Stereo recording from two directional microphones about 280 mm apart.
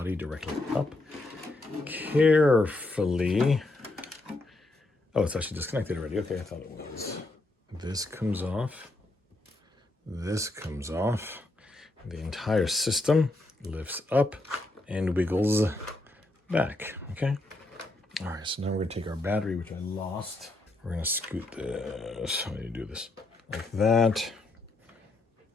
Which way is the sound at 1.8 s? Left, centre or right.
Centre.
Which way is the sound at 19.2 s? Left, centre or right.
Centre.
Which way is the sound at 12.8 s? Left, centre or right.
Centre.